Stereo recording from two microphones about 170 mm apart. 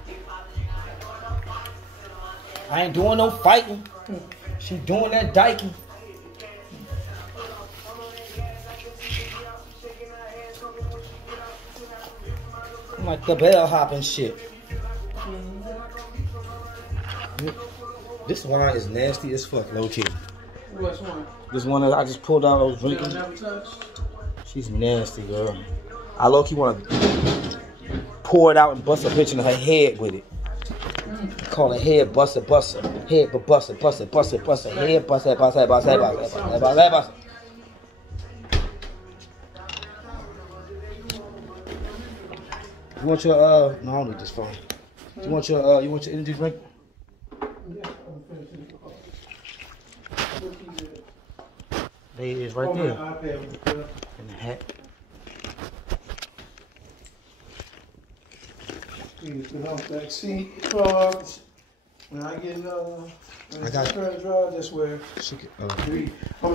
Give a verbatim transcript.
I ain't doing no fighting. She doing that dyking. Like the bell hopping shit. This wine is nasty as fuck, low key. Which one? This one that I just pulled out. I was drinking. She's nasty, girl. I low key want to pour it out and bust a bitch in her head with it. Mm. Call it head buster, buster, head but buster, buster, buster, buster, head buster, buster, buster, buster, buster, buster, buster. You want your uh? No, I don't need this phone. You want your uh? You want your energy drink? There it is, right there. In the hat. You can help back seat cards. When I get another one, I got credit drive. That's where she could. Uh,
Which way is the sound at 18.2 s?
65° left (ahead or behind).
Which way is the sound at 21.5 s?
30° left (ahead or behind).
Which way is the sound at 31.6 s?
35° left (ahead or behind).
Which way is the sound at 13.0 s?
35° left (ahead or behind).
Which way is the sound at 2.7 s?
35° left (ahead or behind).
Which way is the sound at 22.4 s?
35° left (ahead or behind).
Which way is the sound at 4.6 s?
50° left (ahead or behind).